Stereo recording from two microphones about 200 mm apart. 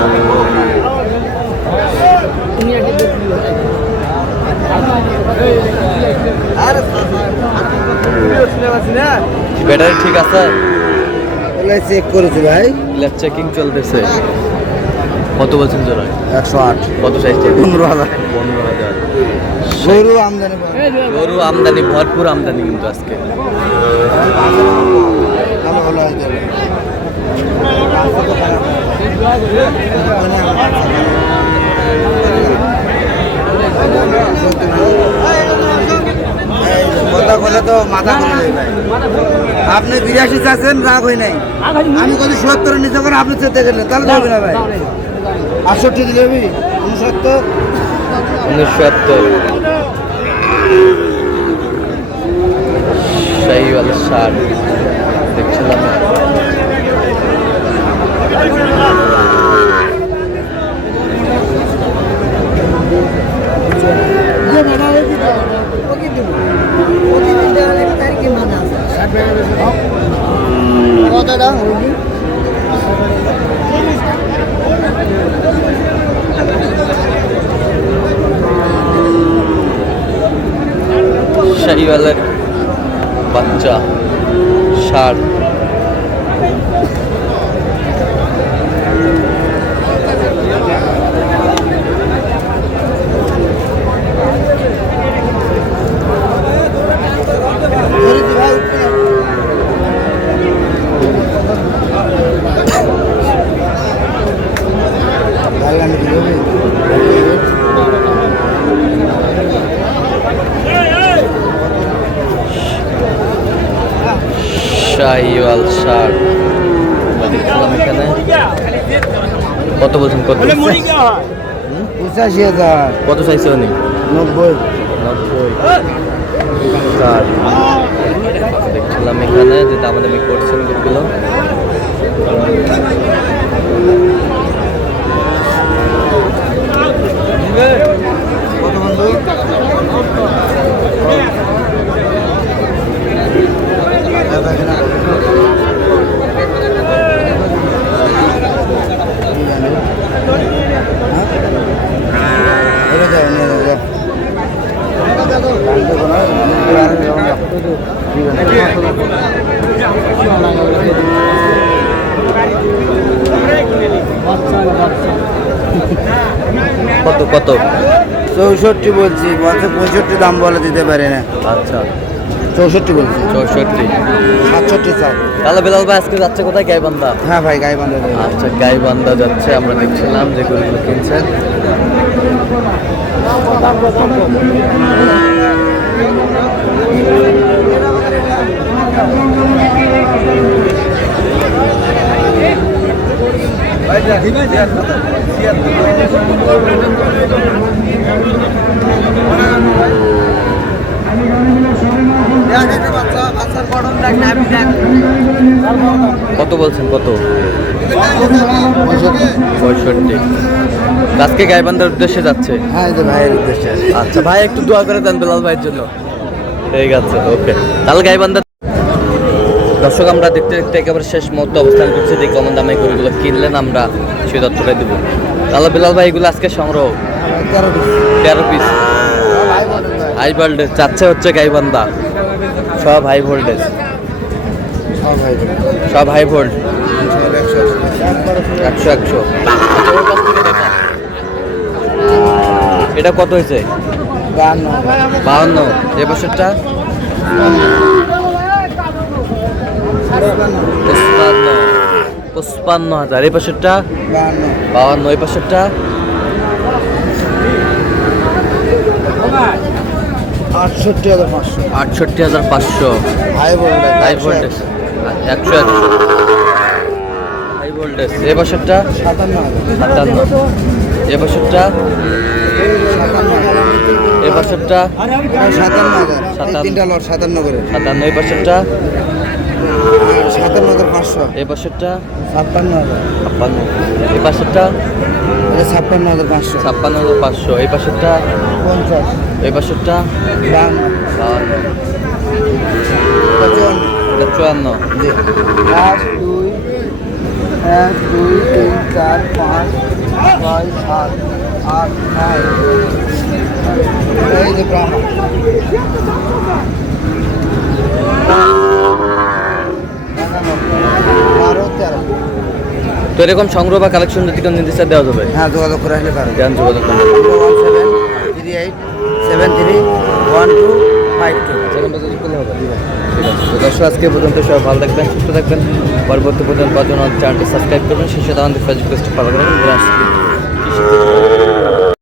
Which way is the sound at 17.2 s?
10° right (ahead or behind).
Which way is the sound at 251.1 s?
50° left (ahead or behind).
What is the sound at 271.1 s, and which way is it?
Speech, centre (ahead or behind).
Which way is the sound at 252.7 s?
5° right (ahead or behind).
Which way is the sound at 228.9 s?
20° left (ahead or behind).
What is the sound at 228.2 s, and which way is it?
Speech, centre (ahead or behind).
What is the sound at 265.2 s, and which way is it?
Speech, centre (ahead or behind).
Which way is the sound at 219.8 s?
10° right (ahead or behind).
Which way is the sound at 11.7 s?
35° right (ahead or behind).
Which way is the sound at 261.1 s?
40° right (ahead or behind).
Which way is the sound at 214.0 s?
15° right (ahead or behind).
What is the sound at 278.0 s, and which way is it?
Speech, 5° right (ahead or behind).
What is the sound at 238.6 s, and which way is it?
A man's voice, centre (ahead or behind).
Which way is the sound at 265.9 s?
20° right (ahead or behind).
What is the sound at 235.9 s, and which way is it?
Speech, centre (ahead or behind).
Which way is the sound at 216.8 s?
Centre (ahead or behind).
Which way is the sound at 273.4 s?
45° left (ahead or behind).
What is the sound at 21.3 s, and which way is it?
Speech, centre (ahead or behind).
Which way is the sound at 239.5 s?
Centre (ahead or behind).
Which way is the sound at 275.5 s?
55° right (ahead or behind).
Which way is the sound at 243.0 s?
Centre (ahead or behind).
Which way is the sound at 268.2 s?
5° right (ahead or behind).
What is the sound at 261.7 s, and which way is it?
Speech, centre (ahead or behind).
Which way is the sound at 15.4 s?
Centre (ahead or behind).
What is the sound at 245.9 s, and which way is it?
A man's voice, centre (ahead or behind).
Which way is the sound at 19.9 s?
35° left (ahead or behind).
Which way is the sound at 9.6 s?
Centre (ahead or behind).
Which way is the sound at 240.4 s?
15° right (ahead or behind).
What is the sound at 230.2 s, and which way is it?
A man's voice, centre (ahead or behind).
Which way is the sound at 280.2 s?
40° right (ahead or behind).